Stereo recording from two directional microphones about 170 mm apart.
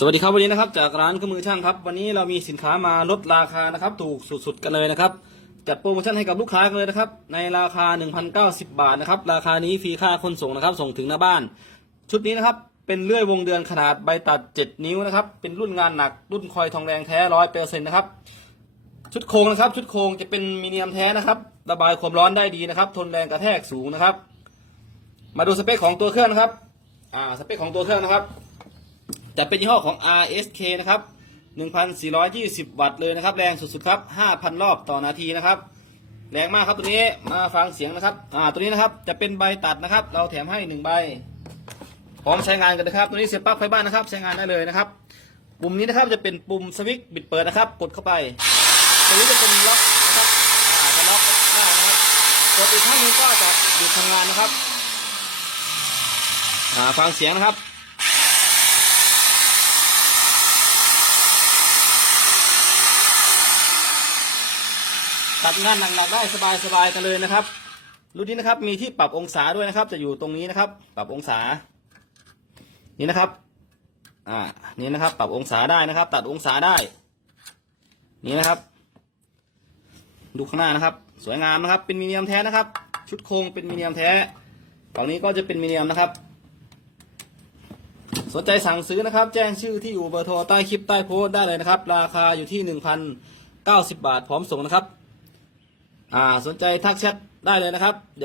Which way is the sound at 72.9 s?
45° left (ahead or behind).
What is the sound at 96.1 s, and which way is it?
Speech, 40° left (ahead or behind).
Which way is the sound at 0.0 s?
35° left (ahead or behind).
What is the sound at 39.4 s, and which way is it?
A man's voice, 45° left (ahead or behind).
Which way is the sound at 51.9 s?
Centre (ahead or behind).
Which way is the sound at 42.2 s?
60° left (ahead or behind).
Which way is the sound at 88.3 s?
35° left (ahead or behind).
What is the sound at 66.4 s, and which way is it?
Speech, 30° left (ahead or behind).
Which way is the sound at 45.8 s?
55° left (ahead or behind).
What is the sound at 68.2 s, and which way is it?
A man's voice, 45° left (ahead or behind).